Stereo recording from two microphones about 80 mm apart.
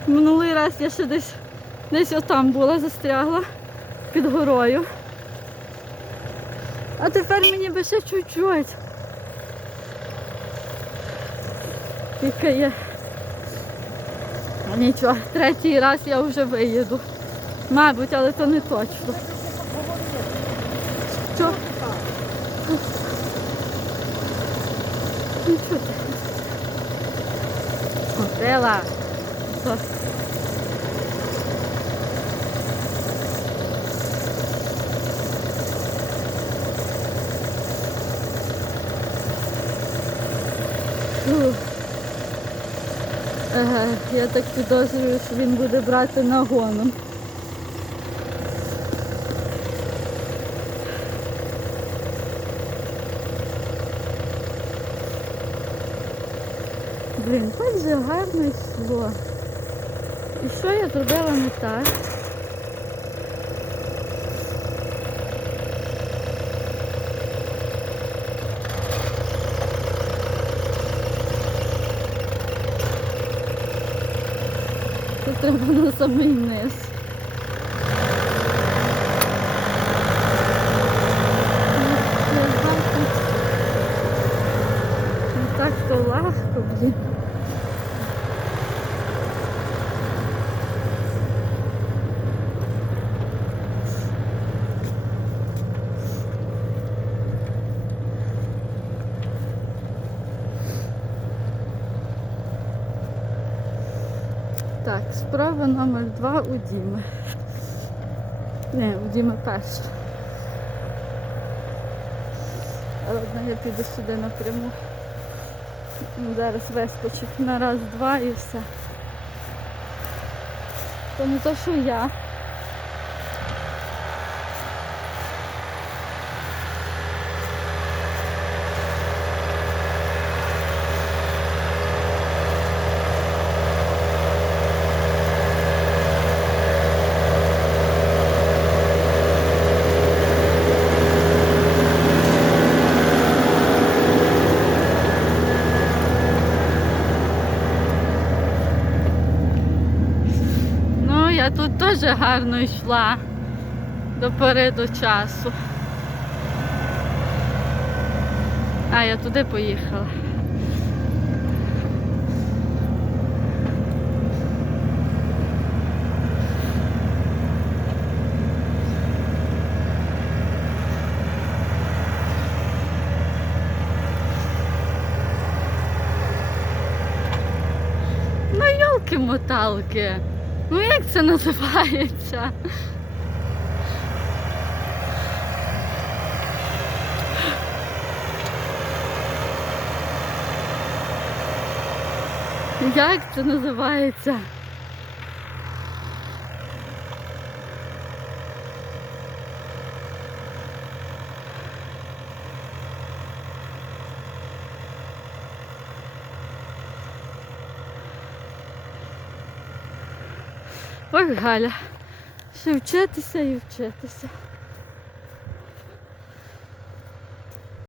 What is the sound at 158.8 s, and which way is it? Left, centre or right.
Speech, right.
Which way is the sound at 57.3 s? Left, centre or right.
Right.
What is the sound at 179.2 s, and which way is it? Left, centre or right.
Speech, right.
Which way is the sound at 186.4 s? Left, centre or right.
Right.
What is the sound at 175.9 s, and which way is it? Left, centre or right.
Vehicle, right.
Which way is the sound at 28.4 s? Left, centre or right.
Right.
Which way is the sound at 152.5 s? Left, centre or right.
Right.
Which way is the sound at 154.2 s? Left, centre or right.
Right.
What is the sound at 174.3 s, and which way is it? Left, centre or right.
Vehicle, right.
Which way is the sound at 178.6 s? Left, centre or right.
Right.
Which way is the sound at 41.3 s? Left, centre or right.
Centre.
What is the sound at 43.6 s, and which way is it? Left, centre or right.
Speech, right.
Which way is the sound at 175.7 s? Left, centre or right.
Centre.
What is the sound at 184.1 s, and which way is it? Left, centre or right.
Vehicle, right.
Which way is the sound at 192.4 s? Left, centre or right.
Centre.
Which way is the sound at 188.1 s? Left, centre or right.
Centre.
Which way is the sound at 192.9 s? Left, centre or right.
Right.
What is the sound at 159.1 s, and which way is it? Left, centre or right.
Speech, centre.